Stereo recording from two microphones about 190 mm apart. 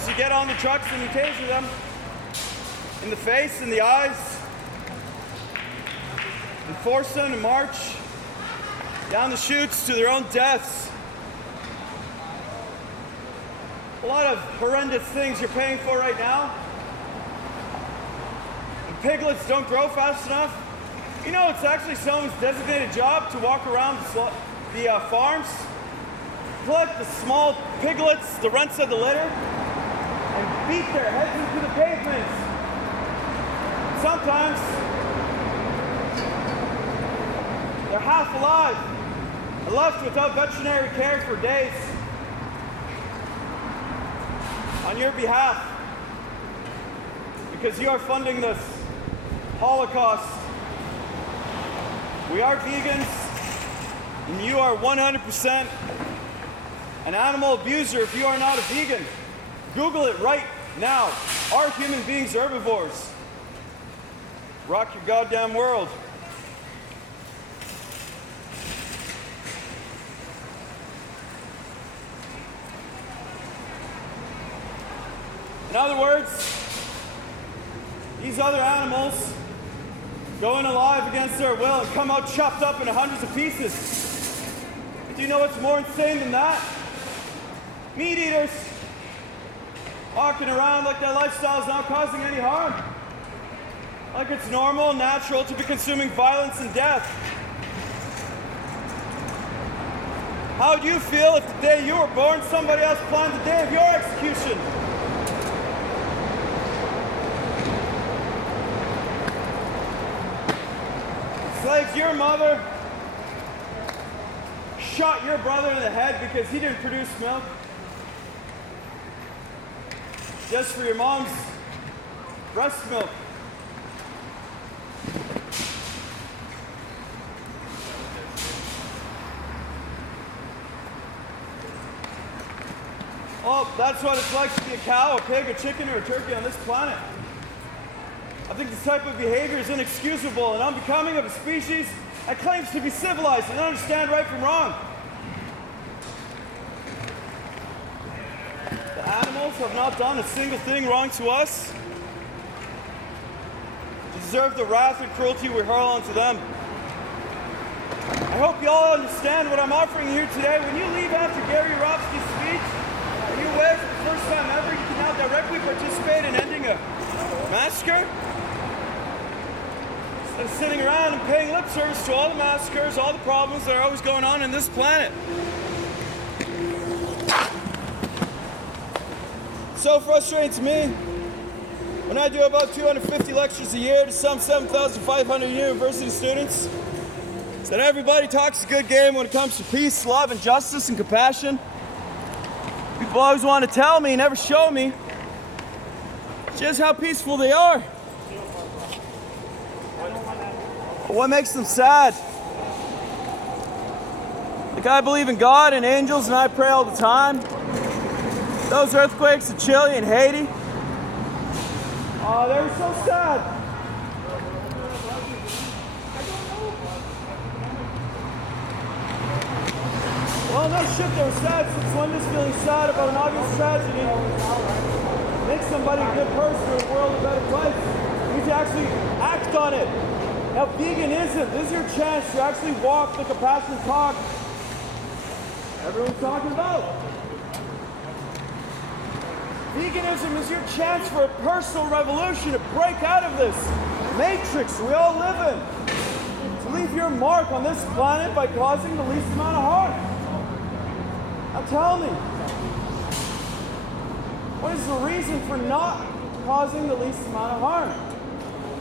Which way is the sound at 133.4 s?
40° right (ahead or behind).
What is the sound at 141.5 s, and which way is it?
A man's voice, 40° right (ahead or behind).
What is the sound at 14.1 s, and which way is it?
A man's voice, 45° right (ahead or behind).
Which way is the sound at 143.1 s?
40° right (ahead or behind).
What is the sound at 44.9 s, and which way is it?
A man's voice, 40° right (ahead or behind).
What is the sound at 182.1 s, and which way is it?
Speech, 40° right (ahead or behind).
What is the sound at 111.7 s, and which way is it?
A man's voice, 40° right (ahead or behind).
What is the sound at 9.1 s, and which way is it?
A man's voice, 50° right (ahead or behind).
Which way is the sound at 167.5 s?
40° right (ahead or behind).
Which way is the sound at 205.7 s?
15° right (ahead or behind).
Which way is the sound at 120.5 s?
40° right (ahead or behind).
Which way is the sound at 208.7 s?
15° right (ahead or behind).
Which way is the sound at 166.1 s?
50° right (ahead or behind).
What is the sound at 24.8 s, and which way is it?
Speech, 45° right (ahead or behind).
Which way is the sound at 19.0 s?
45° right (ahead or behind).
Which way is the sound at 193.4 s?
Centre (ahead or behind).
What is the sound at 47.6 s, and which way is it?
A man's voice, 40° right (ahead or behind).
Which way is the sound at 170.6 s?
45° right (ahead or behind).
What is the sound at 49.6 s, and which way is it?
A man's voice, 40° right (ahead or behind).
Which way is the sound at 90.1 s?
40° right (ahead or behind).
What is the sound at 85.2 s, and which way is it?
A man's voice, 40° right (ahead or behind).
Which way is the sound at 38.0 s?
40° right (ahead or behind).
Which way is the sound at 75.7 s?
40° right (ahead or behind).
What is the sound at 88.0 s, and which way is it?
A man's voice, 40° right (ahead or behind).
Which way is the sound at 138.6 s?
40° right (ahead or behind).